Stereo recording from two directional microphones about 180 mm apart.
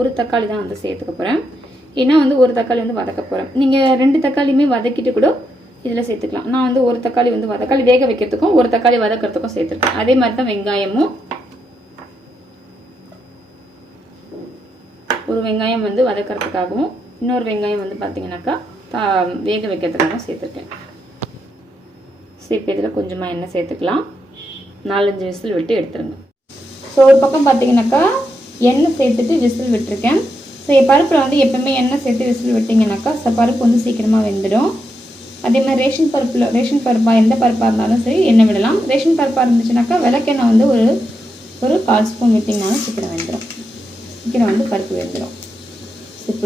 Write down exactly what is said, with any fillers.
ஒரு தக்காளி தான் வந்து சேர்த்துக்க போகிறேன். ஏன்னா வந்து ஒரு தக்காளி வந்து வதக்க போகிறேன். நீங்கள் ரெண்டு தக்காளியுமே வதக்கிட்டு கூட இதில் சேர்த்துக்கலாம். நான் வந்து ஒரு தக்காளி வந்து தக்காளி வேக வைக்கிறதுக்கும் ஒரு தக்காளி வதக்கிறதுக்கும் சேர்த்துருக்கேன். அதே மாதிரி தான் வெங்காயமும் ஒரு வெங்காயம் வந்து வதக்கிறதுக்காகவும் இன்னொரு வெங்காயம் வந்து பார்த்தீங்கன்னாக்கா வேக வைக்கிறதுக்காகவும் சேர்த்துருக்கேன். சரி, இப்போ இதில் கொஞ்சமாக எண்ணெய் சேர்த்துக்கலாம். நாலஞ்சு விசில் விட்டு எடுத்துருங்க. ஸோ ஒரு பக்கம் பார்த்தீங்கன்னாக்கா எண்ணெய் சேர்த்துட்டு விசில் விட்டுருக்கேன். ஸோ என் பருப்பில் வந்து எப்பவுமே எண்ணெய் சேர்த்து விசில் விட்டிங்கனாக்கா பருப்பு வந்து சீக்கிரமாக வெந்துடும். அதே மாதிரி ரேஷன் பருப்பில் ரேஷன் பருப்பாக எந்த பருப்பாக இருந்தாலும் சரி எண்ணெய் விடலாம். ரேஷன் பருப்பாக இருந்துச்சுனாக்கா விளக்கெண்ணெய் வந்து ஒரு ஒரு கால் ஸ்பூன் விட்டிங்கனாலும் சீக்கிரம் வெந்துடும். சீக்கிரம் வந்து பருப்பு வெந்துடும்.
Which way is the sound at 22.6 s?
25° right (ahead or behind).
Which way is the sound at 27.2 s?
15° left (ahead or behind).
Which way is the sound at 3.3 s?
25° right (ahead or behind).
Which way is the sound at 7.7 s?
20° right (ahead or behind).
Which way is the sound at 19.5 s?
30° right (ahead or behind).